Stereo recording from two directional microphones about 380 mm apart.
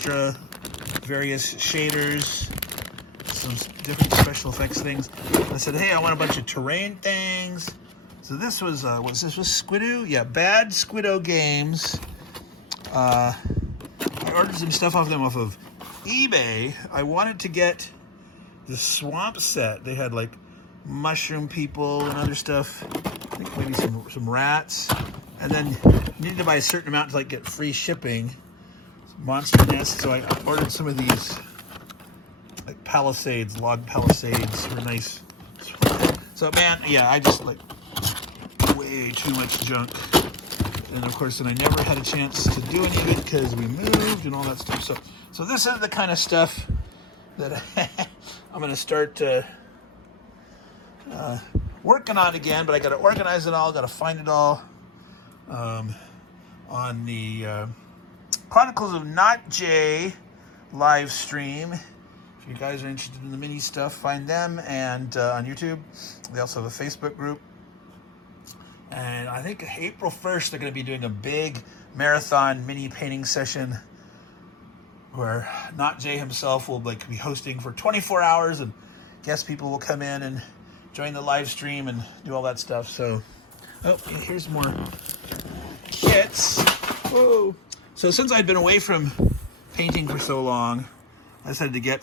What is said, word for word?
uh, various shaders, some different special effects things. I said, hey, I want a bunch of terrain things. So this was, uh, what's this, was Squidoo? Yeah, Bad Squidoo Games. Uh, I ordered some stuff off them off of eBay. I wanted to get the Swamp set. They had like mushroom people and other stuff. I think maybe some, some rats. And then you needed to buy a certain amount to like get free shipping. Monster Nest. So I ordered some of these like palisades, log palisades. Were nice. So man, yeah, I just like way too much junk. And of course, then I never had a chance to do any of it because we moved and all that stuff. So, so this is the kind of stuff that I'm going to start uh, uh, working on again. But I got to organize it all, got to find it all. Um, on the uh, Chronicles of Not Jay live stream. If you guys are interested in the mini stuff, find them. And uh, on YouTube, they also have a Facebook group. And I think April first, they're going to be doing a big marathon mini painting session where Not Jay himself will like be hosting for twenty-four hours, and guest people will come in and join the live stream and do all that stuff. So, oh, here's more kits. Whoa. So since I'd been away from painting for so long, I decided to get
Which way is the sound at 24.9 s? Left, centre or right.
Centre.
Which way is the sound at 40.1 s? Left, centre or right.
Centre.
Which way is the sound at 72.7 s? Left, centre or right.
Left.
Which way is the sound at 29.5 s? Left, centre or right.
Centre.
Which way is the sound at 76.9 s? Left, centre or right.
Left.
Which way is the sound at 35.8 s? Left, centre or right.
Centre.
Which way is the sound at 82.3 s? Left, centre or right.
Centre.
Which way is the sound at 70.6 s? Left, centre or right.
Left.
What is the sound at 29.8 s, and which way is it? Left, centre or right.
Speech, left.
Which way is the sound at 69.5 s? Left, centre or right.
Left.